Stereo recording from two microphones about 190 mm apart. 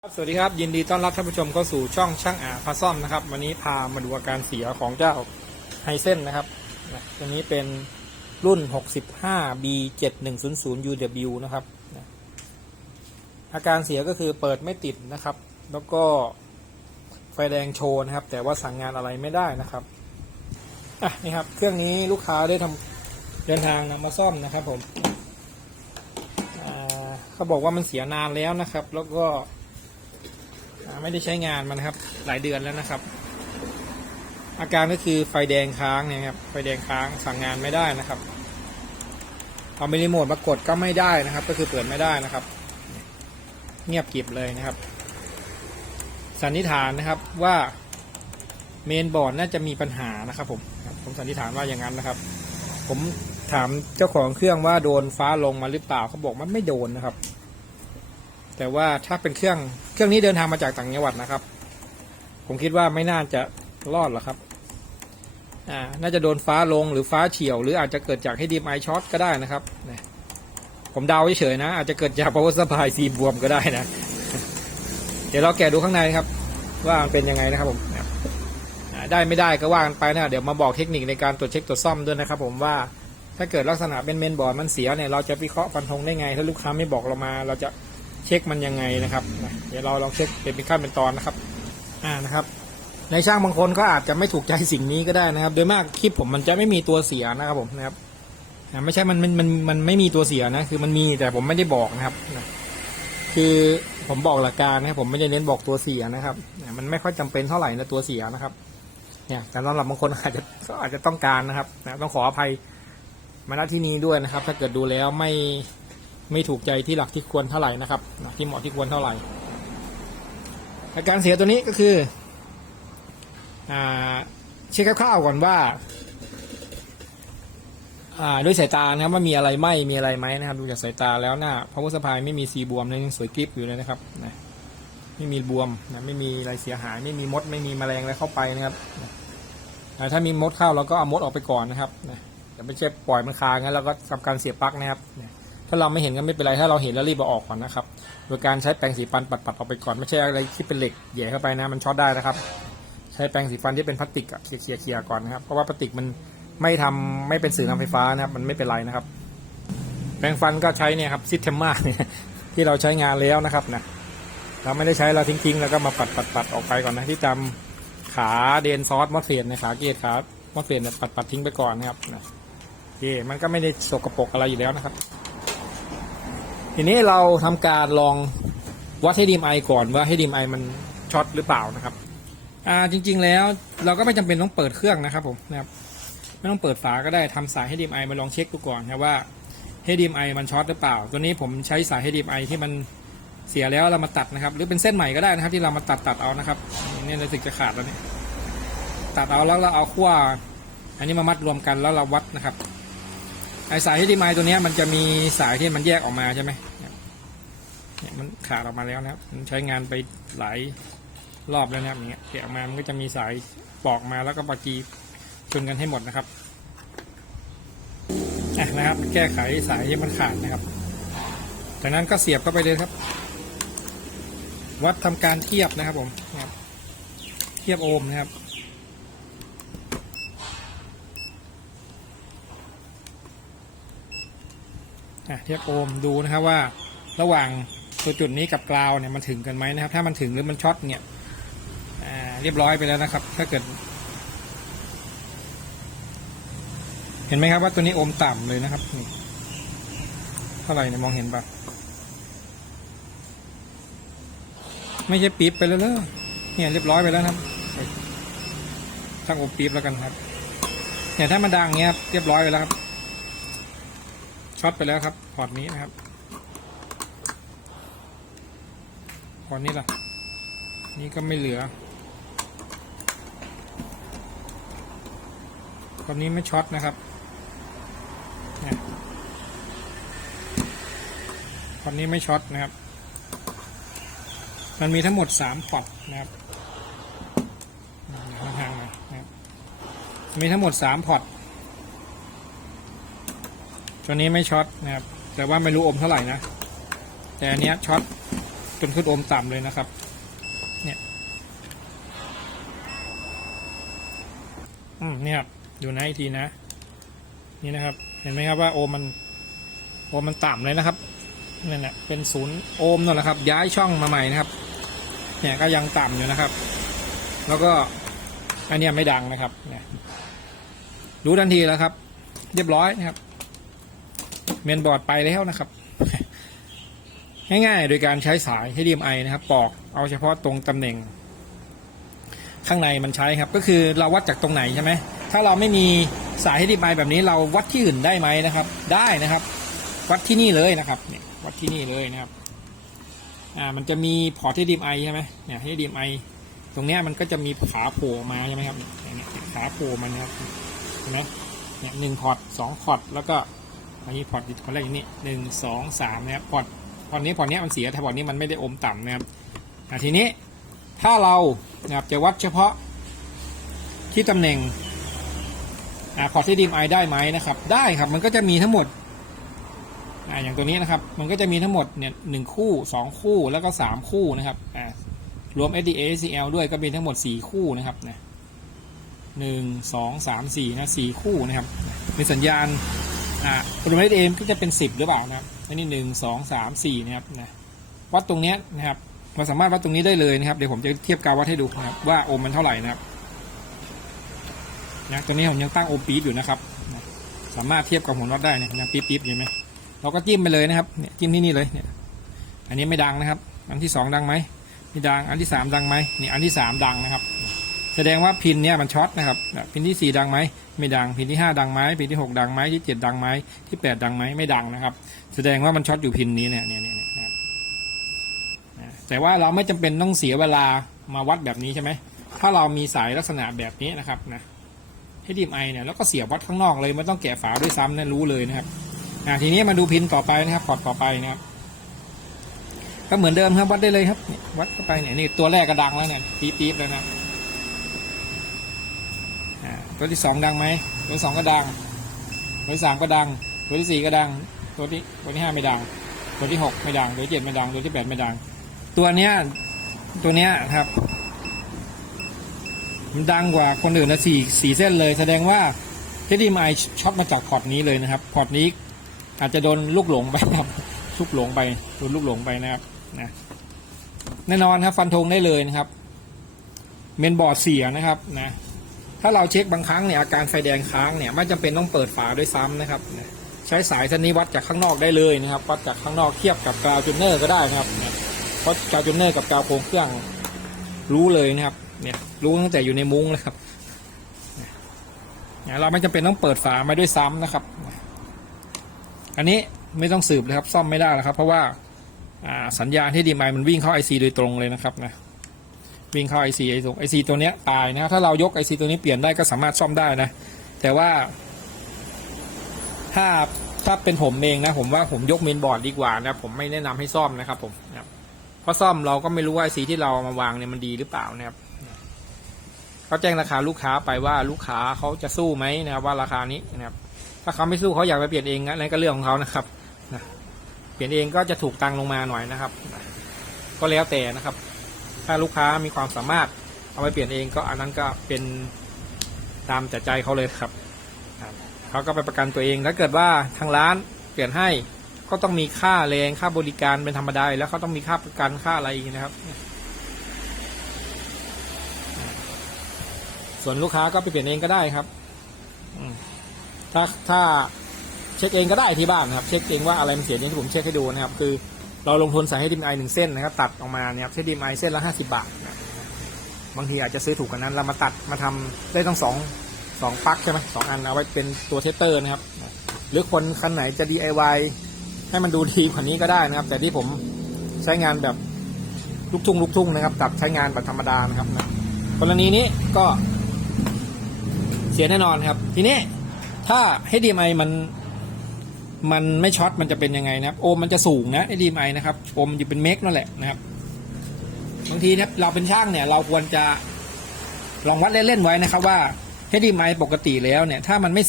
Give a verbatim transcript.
สวัสดีครับยินดีต้อนรับท่านผู้ชมเข้าสู่ช่องช่างอาพาซ่อมนะครับวันนี้พามาดูอาการเสียของเจ้าไฮเซนนะครับตัวนี้เป็นรุ่น หกสิบห้า บี เจ็ดหนึ่งศูนย์ศูนย์ ยู ดับเบิลยู นะครับอาการเสียก็คือเปิดไม่ติดนะครับแล้วก็ไฟแดงโชว์นะครับแต่ว่าสั่งงานอะไรไม่ได้นะครับอ่ะนี่ครับเครื่องนี้ลูกค้าได้ทำเดินทางนำมาซ่อมนะครับผมเขาบอกว่ามันเสียนานแล้วนะครับแล้วก็ไม่ได้ใช้งานมันนะครับหลายเดือนแล้วนะครับอาการก็คือไฟแดงค้างเนี่ยครับไฟแดงค้างสั่งงานไม่ได้นะครับเอารีโมทมากดก็ไม่ได้นะครับก็คือเปิดไม่ได้นะครับเงียบกริบเลยนะครับสันนิษฐานนะครับว่าเมนบอร์ดน่าจะมีปัญหานะครับผมผมสันนิษฐานว่าอย่างนั้นนะครับผมถามเจ้าของเครื่องว่าโดนฟ้าลงมาหรือเปล่าเขาบอกมันไม่โดนนะครับแต่ว่าถ้าเป็นเครื่องเครื่องนี้เดินทางมาจากต่างจังหวัดนะครับผมคิดว่าไม่น่าจะรอดหรอกครับอ่าน่าจะโดนฟ้าลงหรือฟ้าเฉี่ยวหรืออาจจะเกิดจากให้ดีมไอช็อตก็ได้นะครับเนี่ยผมเดาเฉยๆนะอาจจะเกิดจากเพราะว่าสปายซีบวมก็ได้นะเดี๋ยวเราแกะดูข้างในครับว่ามันเป็นยังไงนะครับผมได้ไม่ได้ก็ว่ากันไปนะเดี๋ยวมาบอกเทคนิคในการตรวจเช็คตรวจซ่อมด้วยนะครับผมว่าถ้าเกิดลักษณะเป็นเมนบอร์ดมันเสียเนี่ยเราจะวิเคราะห์ฟันธงได้ไงถ้าลูกค้าไม่บอกเรามาเราจะเช็คมันยังไงนะครับเดี๋ยวเราลองเช็คเป็นขั้นเป็นตอนนะครับอ่านะครับในช่างบางคนก็อาจจะไม่ถูกใจสิ่งนี้ก็ได้นะครับโดยมากคลิปผมมันจะไม่มีตัวเสียนะครับผมนะครับไม่ใช่มันมันมันมันไม่มีตัวเสียนะคือมันมีแต่ผมไม่ได้บอกนะครับคือผมบอกหลักการนะครับผมไม่ได้เน้นบอกตัวเสียนะครับมันไม่ค่อยจำเป็นเท่าไหร่นะตัวเสียนะครับเนี่ยแต่สำหรับบางคนอาจจะก็อาจจะต้องการนะครับนะต้องขออภัยมาณที่นี้ด้วยนะครับถ้าเกิดดูแล้วไม่ไม่ถูกใจที่หลักที่ควรเท่าไหร่นะครับที่เหมาะที่ควรเท่าไหร่อาการเสียตัวนี้ก็คืออ่าเช็คคร่าวๆก่อนว่าอ่าด้วยสายตานะครับว่ามีอะไรไหมมีอะไรไหมนะครับดูจากสายตาแล้วหน้าพาวเวอร์สปายไม่มีซีบวมยังสวยกริบอยู่เลยนะครับนะไม่มีบวมนะไม่มีอะไรเสียหายไม่มีมดไม่มีแมลงอะไรเข้าไปนะครับถ้ามีมดเข้าเราก็เอามดออกไปก่อนนะครับนะอย่าไปเช็ดปล่อยมันค้างงั้นเราก็ทำการเสียบปลั๊กนะครับถ้าเราไม่เห็นก็ไม่เป็นไรถ้าเราเห็นแล้วรีบเอาออกก่อนนะครับโดยการใช้แปรงสีฟันปัดๆออกไปก่อนไม่ใช่อะไรที่เป็นเหล็กแย่เข้าไปนะมันช็อตได้นะครับใช้แปรงสีฟันที่เป็นพลาสติกอะเคลียร์ๆก่อนนะครับเพราะว่าพลาสติกมันไม่ทำไม่เป็นสื่อนำไฟฟ้านะครับมันไม่เป็นไรนะครับแปรงฟันก็ใช้เนี่ยครับซิสเทมมาเนี่ยที่เราใช้งานแล้วนะครับนะเราไม่ได้ใช้เราทิ้งๆแล้วก็มาปัดๆออกไปก่อนนะที่จำขาเดนซอสมอสเฟนในขาเกตขามอสเฟนเนี่ยปัดๆทิ้งไปก่อนนะครับนะ โอเคมันก็ไม่ได้สกปรกอะไรอยู่แล้วนะครับทีนี้เราทำการลองวัด เอช ดี เอ็ม ไอ ก่อนว่า เอช ดี เอ็ม ไอ มันช็อตหรือเปล่านะครับอ่าจริงๆแล้วเราก็ไม่จำเป็นต้องเปิดเครื่องนะครับผมนะครับไม่ต้องเปิดฝาก็ได้ทำสาย เอช ดี เอ็ม ไอ มาลองเช็คดูก่อนนะว่า เอช ดี เอ็ม ไอ มันช็อตหรือเปล่าตัวนี้ผมใช้สาย เอช ดี เอ็ม ไอ ที่มันเสียแล้วเรามาตัดนะครับหรือเป็นเส้นใหม่ก็ได้นะครับที่เรามาตัดตัดเอานะครับนี่รู้สึกจะขาดแล้วนี่ตัดเอาแล้วเราเอาขั้วอันนี้มามัดรวมกันแล้วเราวัดนะครับไอสาย เอช ดี เอ็ม ไอ ตัวนี้มันจะมีสายที่มันแยกออกมาใช่ไหมเนี่ยมันขาดออกมาแล้วนะครับมันใช้งานไปหลายรอบแล้วนะครับอย่างเงี้ยแกะออกมามันก็จะมีสายปอกมาแล้วก็ปะกีชนกันให้หมดนะครับอ่ะนะครับแก้ไขสายที่มันขาดนะครับจากนั้นก็เสียบเข้าไปเลยครับวัดทำการเทียบนะครับผมนะครับเทียบโอห์มนะครับอ่ะเทียบโอห์มดูนะครับว่าระหว่างตัวจุดนี้กับกราวเนี่ยมันถึงกันไหมนะครับถ้ามันถึงหรือมันช็อตเนี่ยอ่าเรียบร้อยไปแล้วนะครับถ้าเกิดเห็นไหมครับว่าตัวนี้โอห์มต่ำเลยนะครับเท่าไหร่เนี่ยมองเห็นปะไม่ใช่ปี๊บไปแล้วเลยเนี่ยเรียบร้อยไปแล้วครับตั้งโอห์มปี๊บแล้วกันครับเนี่ยถ้ามันดังเงี้ยเรียบร้อยไปแล้วครับช็อตไปแล้วครับพอร์ตนี้นะครับพอร์ตนี้ล่ะนี่ก็ไม่เหลือพอร์ตนี้ไม่ช็อตนะครับเนี่ยพอร์ตนี้ไม่ช็อตนะครับมันมีทั้งหมดสามพอร์ตนะครับห่างๆหน่อยนะครับมีทั้งหมดสามพอร์ตตัวนี้ไม่ช็อตนะครับแต่ว่าไม่รู้โอห์มเท่าไหร่นะแต่อันนี้ช็อตจนขึ้นโอห์มต่ำเลยนะครับเนี่ยอืมเนี่ยดูนะอีกทีนะ นี่นะครับเห็นไหมครับว่าโอห์มมันโอห์มมันต่ำเลยนะครับนั่นแหละเป็นศูนย์โอห์มนั่นแหละครับย้ายช่องมาใหม่นะครับเนี่ยก็ยังต่ำอยู่นะครับแล้วก็อันนี้ไม่ดังนะครับเนี่ยรู้ทันทีแล้วครับเรียบร้อยนะครับเมนบอร์ดไปแล้วนะครับง่ายๆโดยการใช้สาย เอช ดี เอ็ม ไอ นะครับปอกเอาเฉพาะตรงตำแหน่งข้างในมันใช้ครับก็คือเราวัดจากตรงไหนใช่ไหมถ้าเราไม่มีสาย เอช ดี เอ็ม ไอ แบบนี้เราวัดที่อื่นได้ไหมนะครับได้นะครับวัดที่นี่เลยนะครับเนี่ยวัดที่นี่เลยนะครับอ่ามันจะมีพอร์ต เอช ดี เอ็ม ไอ ใช่ไหมเนี่ย เอช ดี เอ็ม ไอ ตรงเนี้ยมันก็จะมีขาโผล่มาใช่ไหมครับเนี่ยขาโผล่มันนะครับเห็นไหมเนี่ยหนึ่งพอร์ตสองพอร์ตแล้วก็อันนี้พอร์ตพอร์ตแรกอย่างนี้หนึ่งสองสามนะครับพอร์ตพอร์ตนี้พอร์ตนี้มันเสียแต่พอร์ตนี้มันไม่ได้โอห์มต่ำนะครับทีนี้ถ้าเรานะครับจะวัดเฉพาะที่ตำแหน่งพอร์ต เอช ดี เอ็ม ไอ ได้ไหมนะครับได้ครับมันก็จะมีทั้งหมดอ่าอย่างตัวนี้นะครับมันก็จะมีทั้งหมดเนี่ยหนึ่งคู่สองคู่แล้วก็สามคู่นะครับอ่ารวม เอส ดี เอ ซี แอล ด้วยก็มีทั้งหมดสี่คู่นะครับนะหนึ่งสองสามสี่นะสี่คู่นะครับมีสัญญาณอ่าโปรแกรม เอส ดี เอ็ม ก็จะเป็นสิบหรือเปล่านะครับอันนี้หนึ่งสองสามสี่นะครับนะวัดตรงนี้นะครับเราสามารถวัดตรงนี้ได้เลยนะครับเดี๋ยวผมจะเทียบการวัดให้ดูนะครับว่าโอห์มมันเท่าไหร่นะครับนะตัวนี้ผมยังตั้งโอห์มปี๊บอยู่นะครับนะสามารถเทียบกับผลวัดได้นะยังปี๊บปี๊บเห็นไหมเราก็จิ้มไปเลยนะครับเนี่ยจิ้มที่นี่เลยเนี่ยอันนี้ไม่ดังนะครับอันที่สองดังไหมไม่ดังอันที่สามดังไหมนี่อันที่สามดังนะครับแสดงว่าพินเนี่ยมันช็อตนะครับพินที่สี่ดังไหมไม่ดังพินที่ห้าดังไหมพินที่หกดังไหมที่เจ็ดดังไหมที่แปดดังไหมไม่ดังนะครับแสดงว่ามันช็อตอยู่พินนี้เนี่ยเนี่ยเนี่ยนะครับแต่ว่าเราไม่จำเป็นต้องเสียเวลามาวัดแบบนี้ใช่ไหมถ้าเรามีสายลักษณะแบบนี้นะครับนะ เอช ดี เอ็ม ไอ เนี่ยแล้วก็เสียบวัดข้างนอกเลยไม่ต้องแกะฝาด้วยซ้ำนะรู้เลยนะครับอ่าทีนี้มาดูพินต่อไปนะครับพอร์ตต่อไปนะครับก็เหมือนเดิมครับวัดได้เลยครับวัดเข้าไปเนี่ยนี่ตัวแรกก็ดังแล้วเนี่ยปี๊บปี๊บแล้วนะอ่าตัวที่สองดังไหมตัวที่สองก็ดังตัวที่สามก็ดังตัวที่สี่ก็ดังตัวที่ตัวที่ห้าไม่ดังตัวที่หกไม่ดังตัวที่เจ็ดไม่ดังตัวที่แปดไม่ดังตัวเนี้ยตัวเนี้ยครับมันดังกว่าคนอื่นนะสี่สี่เส้นเลยแสดงว่า เอช ดี เอ็ม ไอ ช็อตมาจากพอร์ตนี้เลยนะครับพอร์ตนี้อาจจะโดนลูกหลงไปครับลูกหลงไปโดนลูกหลงไปนะครับนะแน่นอนครับฟันธงได้เลยนะครับเมนบอร์ดเสียนะครับนะถ้าเราเช็คบางครั้งเนี่ยอาการไฟแดงค้างเนี่ยไม่จำเป็นต้องเปิดฝาด้วยซ้ำนะครับใช้สายเส้นนี้วัดจากข้างนอกได้เลยนะครับวัดจากข้างนอกเทียบกับกาวจูนเนอร์ก็ได้นะครับเพราะกาวจูนเนอร์กับกาวโครงเครื่องรู้เลยนะครับเนี่ยรู้ตั้งแต่อยู่ในมุ้งเลยครับเราไม่จำเป็นต้องเปิดฝามาด้วยซ้ำนะครับอันนี้ไม่ต้องสืบเลยครับซ่อมไม่ได้แล้วครับเพราะว่าสัญญาณที่ดีไมมันวิ่งเข้า ไอ ซี โดยตรงเลยนะครับนะวิ่งเข้า ไอ ซี ไอ ไอ ซี ตัวเนี้ยตายนะถ้าเรายก ไอ ซี ตัวนี้เปลี่ยนได้ก็สามารถซ่อมได้นะแต่ว่าถ้าถ้าเป็นผมเองนะผมว่าผมยกเมนบอร์ดดีกว่านะผมไม่แนะนำให้ซ่อมนะครับผมนะเพราะซ่อมเราก็ไม่รู้ว่า ไอ ซี ที่เรามาวางเนี่ยมันดีหรือเปล่านะครับเขาแจ้งราคาลูกค้าไปว่าลูกค้าเขาจะสู้ไหมนะครับว่าราคานี้นะครับถ้าเขาไม่สู้เขาอยากไปเปลี่ยนเองนั่นก็เรื่องของเขานะครับนะเปลี่ยนเองก็จะถูกตังลงมาหน่อยนะครับก็แล้วแต่นะครับถ้าลูกค้ามีความสามารถเอาไปเปลี่ยนเองก็อันนั้นก็เป็นตามแต่ใจเขาเลยครับเขาก็ไปประกันตัวเองถ้าเกิดว่าทางร้านเปลี่ยนให้ก็ต้องมีค่าแรงค่าบริการเป็นธรรมดาแล้วเขาต้องมีค่าประกันค่าอะไรอีกนะครับส่วนลูกค้าก็ไปเปลี่ยนเองก็ได้ครับถ้าถ้าเช็คเองก็ได้ที่บ้านนะครับเช็คเองว่าอะไรมันเสียอย่างที่ผมเช็คให้ดูนะครับคือเราลงทุนใส่ให้ เอช ดี เอ็ม ไอ หนึ่งเส้นนะครับตัดออกมาเนี่ย เอช ดี เอ็ม ไอ เส้นละห้าสิบบาทนะบางทีอาจจะซื้อถูกกว่านั้นเรามาตัดมาทำได้ทั้งสองสองปลั๊กใช่ไหมสองอันเอาไว้เป็นตัวเทสเตอร์นะครับหรือคนคันไหนจะ ดี ไอ วาย ให้มันดูดีกว่านี้ก็ได้นะครับแต่ที่ผมใช้งานแบบลูกทุ่งลูกทุ่งนะครับตัดใช้งานแบบธรรมดานะครับนะกรณีนี้ก็เสียแน่นอนครับทีนี้ถ้า เอช ดี เอ็ม ไอ มันมันไม่ช็อตมันจะเป็นยังไงนะครับโอห์มมันจะสูงนะ เอช ดี เอ็ม ไอ นะครับโอห์มอยู่เป็นเมกนั่นแหละนะครับบางทีเนี่ยเราเป็นช่างเนี่ยเราควรจะลองวัดเล่นๆไว้นะครับว่า เอช ดี เอ็ม ไอ ปกติแล้วเนี่ยถ้ามันไม่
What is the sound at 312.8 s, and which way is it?
Speech, 40° left (ahead or behind).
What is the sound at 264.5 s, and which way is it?
Speech, 55° left (ahead or behind).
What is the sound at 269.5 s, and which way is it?
Speech, 60° left (ahead or behind).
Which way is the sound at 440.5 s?
35° left (ahead or behind).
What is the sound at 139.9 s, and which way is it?
Speech, 25° left (ahead or behind).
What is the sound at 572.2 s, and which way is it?
Speech, 30° left (ahead or behind).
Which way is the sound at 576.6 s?
25° left (ahead or behind).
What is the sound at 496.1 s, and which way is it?
Speech, 45° left (ahead or behind).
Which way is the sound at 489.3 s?
50° left (ahead or behind).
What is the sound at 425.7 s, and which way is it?
Speech, 40° left (ahead or behind).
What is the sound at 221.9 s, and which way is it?
Speech, 60° left (ahead or behind).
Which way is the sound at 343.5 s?
30° left (ahead or behind).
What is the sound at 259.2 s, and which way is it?
Speech, 55° left (ahead or behind).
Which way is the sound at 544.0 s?
30° left (ahead or behind).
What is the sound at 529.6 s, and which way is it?
Speech, 5° left (ahead or behind).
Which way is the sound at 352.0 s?
30° left (ahead or behind).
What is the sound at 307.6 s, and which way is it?
Speech, 55° left (ahead or behind).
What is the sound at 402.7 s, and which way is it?
Speech, 45° left (ahead or behind).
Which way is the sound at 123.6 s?
40° left (ahead or behind).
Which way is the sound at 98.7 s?
40° left (ahead or behind).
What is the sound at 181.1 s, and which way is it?
Speech, 10° left (ahead or behind).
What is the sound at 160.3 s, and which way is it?
Speech, 15° left (ahead or behind).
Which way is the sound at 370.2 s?
40° left (ahead or behind).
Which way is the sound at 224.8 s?
45° left (ahead or behind).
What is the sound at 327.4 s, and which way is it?
Speech, 55° left (ahead or behind).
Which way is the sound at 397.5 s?
45° left (ahead or behind).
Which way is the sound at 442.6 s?
35° left (ahead or behind).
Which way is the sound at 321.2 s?
55° left (ahead or behind).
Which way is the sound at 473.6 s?
45° left (ahead or behind).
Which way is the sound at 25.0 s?
30° left (ahead or behind).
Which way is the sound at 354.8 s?
45° left (ahead or behind).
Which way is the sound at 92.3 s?
20° left (ahead or behind).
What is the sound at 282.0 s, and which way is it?
Speech, 60° left (ahead or behind).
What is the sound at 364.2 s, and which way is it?
A man's voice, 50° left (ahead or behind).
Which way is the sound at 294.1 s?
55° left (ahead or behind).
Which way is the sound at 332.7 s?
40° left (ahead or behind).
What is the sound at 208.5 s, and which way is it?
Speech, 55° left (ahead or behind).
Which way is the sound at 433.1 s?
50° left (ahead or behind).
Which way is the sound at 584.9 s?
55° left (ahead or behind).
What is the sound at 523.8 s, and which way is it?
Speech, centre (ahead or behind).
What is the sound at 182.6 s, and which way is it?
Speech, 50° left (ahead or behind).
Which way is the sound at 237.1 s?
50° left (ahead or behind).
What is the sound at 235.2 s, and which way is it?
Speech, 50° left (ahead or behind).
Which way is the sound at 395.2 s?
45° left (ahead or behind).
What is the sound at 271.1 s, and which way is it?
Speech, 60° left (ahead or behind).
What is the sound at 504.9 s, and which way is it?
Speech, 55° left (ahead or behind).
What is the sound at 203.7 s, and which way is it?
Speech, 55° left (ahead or behind).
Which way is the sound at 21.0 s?
10° left (ahead or behind).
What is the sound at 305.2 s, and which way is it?
Speech, 50° left (ahead or behind).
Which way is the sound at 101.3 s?
5° right (ahead or behind).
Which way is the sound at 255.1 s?
60° left (ahead or behind).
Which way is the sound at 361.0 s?
35° left (ahead or behind).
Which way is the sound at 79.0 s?
5° left (ahead or behind).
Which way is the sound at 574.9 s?
30° left (ahead or behind).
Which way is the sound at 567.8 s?
15° left (ahead or behind).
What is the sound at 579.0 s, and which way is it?
Speech, 45° left (ahead or behind).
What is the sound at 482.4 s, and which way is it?
Speech, 50° left (ahead or behind).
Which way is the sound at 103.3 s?
25° left (ahead or behind).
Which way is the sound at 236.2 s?
60° left (ahead or behind).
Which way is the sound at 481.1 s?
40° left (ahead or behind).